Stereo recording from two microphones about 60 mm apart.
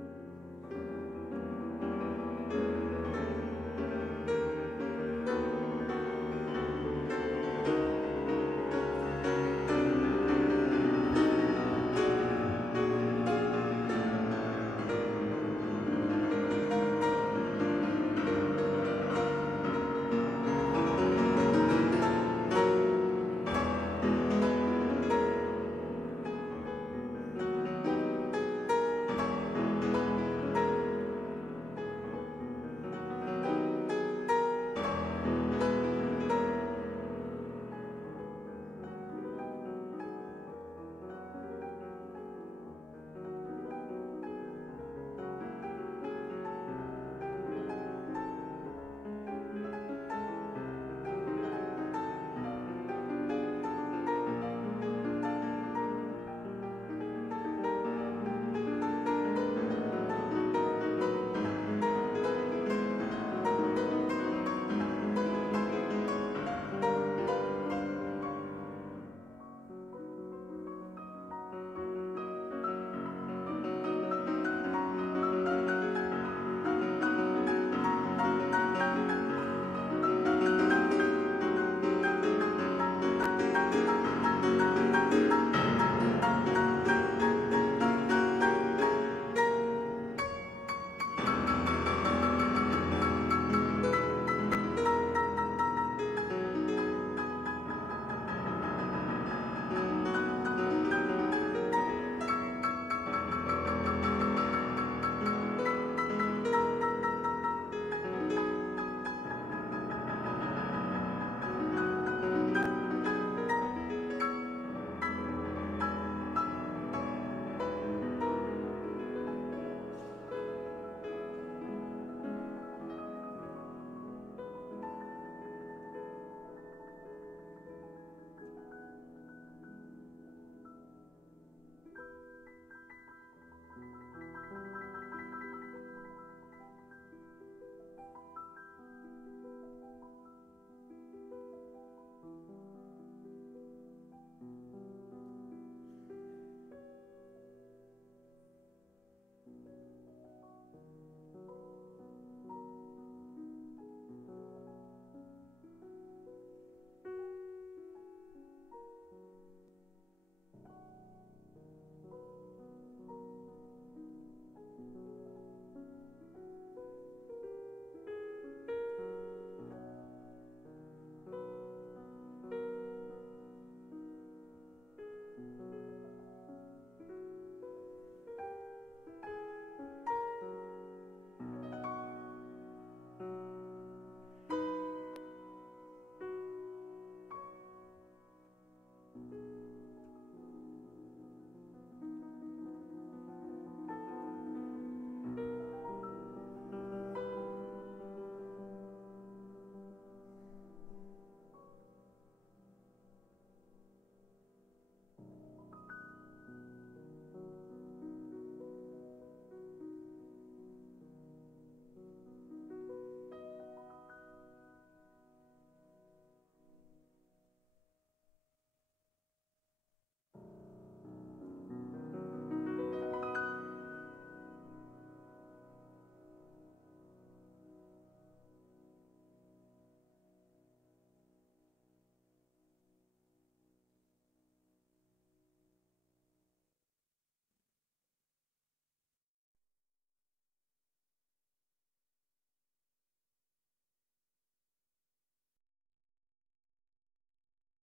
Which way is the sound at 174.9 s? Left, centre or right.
Centre.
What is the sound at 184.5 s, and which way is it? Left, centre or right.
Music, centre.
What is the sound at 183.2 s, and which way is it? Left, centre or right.
Music, centre.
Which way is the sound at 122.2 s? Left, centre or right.
Centre.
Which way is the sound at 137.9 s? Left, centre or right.
Centre.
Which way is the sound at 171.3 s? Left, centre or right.
Centre.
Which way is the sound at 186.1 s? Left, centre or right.
Centre.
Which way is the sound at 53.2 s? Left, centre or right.
Centre.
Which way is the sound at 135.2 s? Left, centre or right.
Centre.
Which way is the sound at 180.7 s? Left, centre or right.
Centre.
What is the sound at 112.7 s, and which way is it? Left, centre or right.
Music, centre.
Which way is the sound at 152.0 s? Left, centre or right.
Centre.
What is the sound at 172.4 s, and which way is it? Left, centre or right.
Music, centre.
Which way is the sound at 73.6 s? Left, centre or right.
Centre.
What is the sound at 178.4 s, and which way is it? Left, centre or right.
Music, centre.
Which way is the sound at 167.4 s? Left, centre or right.
Centre.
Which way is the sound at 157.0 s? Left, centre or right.
Centre.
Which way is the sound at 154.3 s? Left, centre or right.
Centre.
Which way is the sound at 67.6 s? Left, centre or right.
Centre.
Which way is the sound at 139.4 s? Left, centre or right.
Centre.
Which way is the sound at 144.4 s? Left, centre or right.
Centre.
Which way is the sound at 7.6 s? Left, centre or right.
Centre.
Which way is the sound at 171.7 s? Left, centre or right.
Centre.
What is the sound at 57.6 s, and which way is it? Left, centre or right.
Music, centre.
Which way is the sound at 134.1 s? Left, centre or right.
Centre.